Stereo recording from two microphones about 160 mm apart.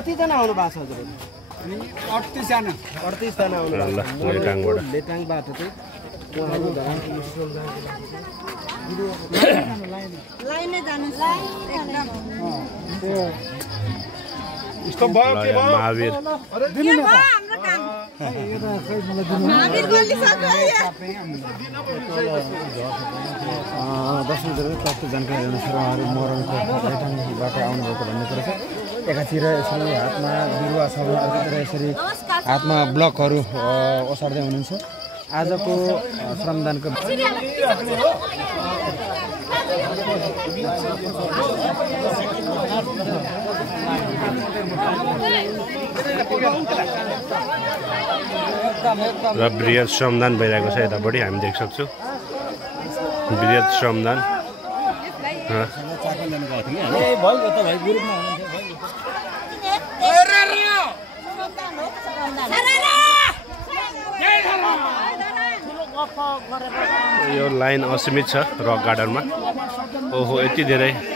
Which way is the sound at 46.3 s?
60° right (ahead or behind).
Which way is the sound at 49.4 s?
5° right (ahead or behind).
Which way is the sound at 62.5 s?
5° left (ahead or behind).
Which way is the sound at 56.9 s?
15° left (ahead or behind).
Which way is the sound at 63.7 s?
40° left (ahead or behind).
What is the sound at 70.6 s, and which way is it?
Speech, 5° right (ahead or behind).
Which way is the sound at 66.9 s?
45° left (ahead or behind).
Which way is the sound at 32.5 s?
40° right (ahead or behind).